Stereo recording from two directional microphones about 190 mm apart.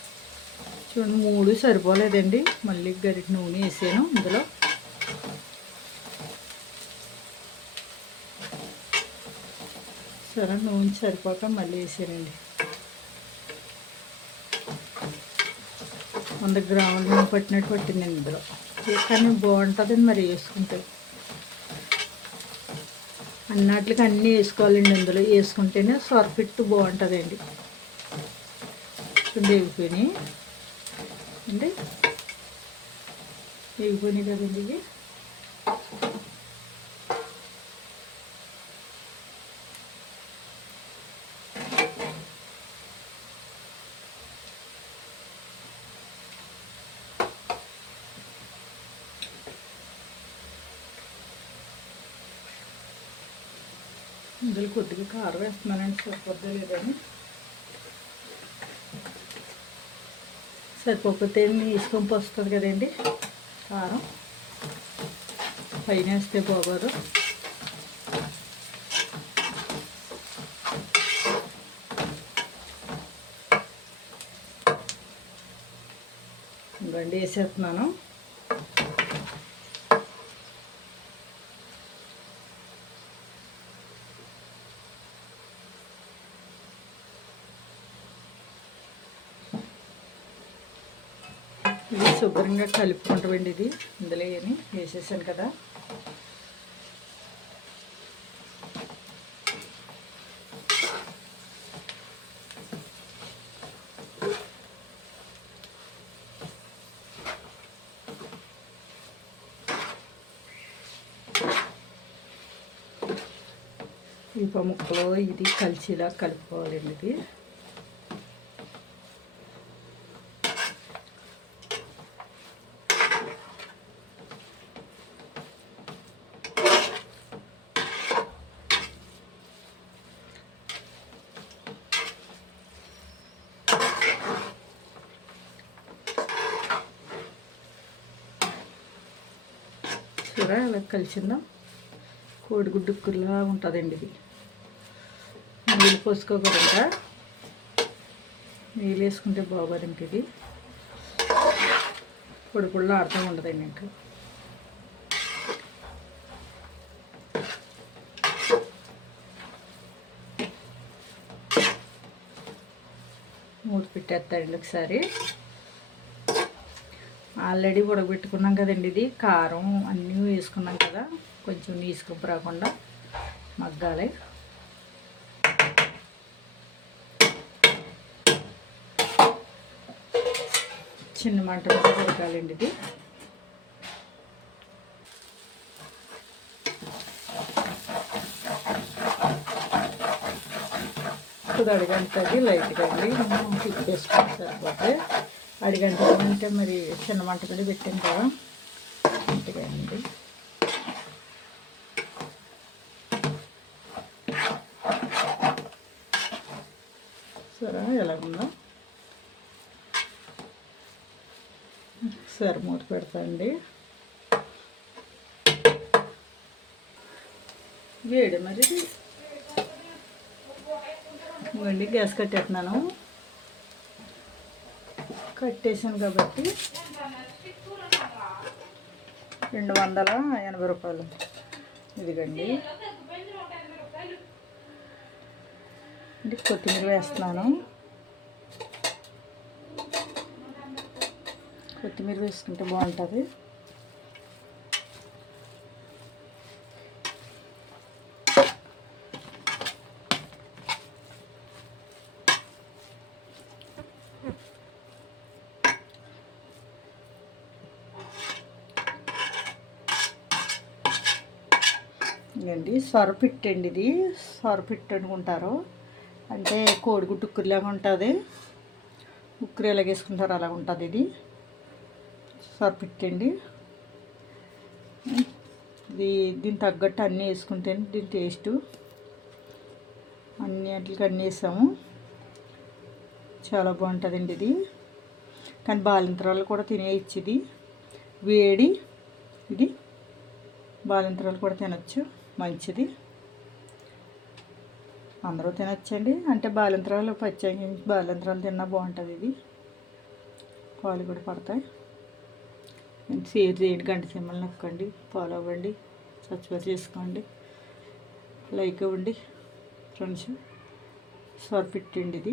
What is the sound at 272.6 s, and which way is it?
Speech, 10° left (ahead or behind).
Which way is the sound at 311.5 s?
10° left (ahead or behind).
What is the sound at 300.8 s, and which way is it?
A woman's voice, 15° left (ahead or behind).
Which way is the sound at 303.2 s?
Centre (ahead or behind).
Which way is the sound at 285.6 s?
15° left (ahead or behind).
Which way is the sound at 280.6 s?
20° left (ahead or behind).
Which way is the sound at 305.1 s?
5° left (ahead or behind).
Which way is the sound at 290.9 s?
10° left (ahead or behind).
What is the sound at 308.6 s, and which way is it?
Speech, centre (ahead or behind).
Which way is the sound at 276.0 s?
15° left (ahead or behind).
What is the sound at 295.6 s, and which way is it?
A woman's voice, 15° left (ahead or behind).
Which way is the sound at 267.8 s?
Centre (ahead or behind).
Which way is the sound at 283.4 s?
15° left (ahead or behind).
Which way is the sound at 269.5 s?
5° left (ahead or behind).